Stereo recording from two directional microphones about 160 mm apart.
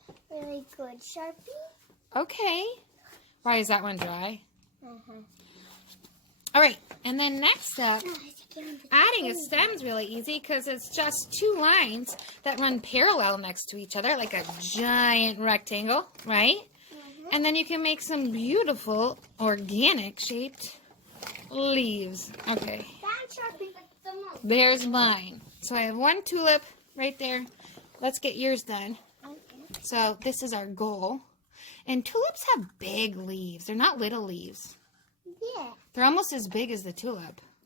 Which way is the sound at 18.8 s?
45° left (ahead or behind).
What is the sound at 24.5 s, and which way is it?
A woman's voice, 35° left (ahead or behind).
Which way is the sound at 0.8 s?
10° right (ahead or behind).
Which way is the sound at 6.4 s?
40° left (ahead or behind).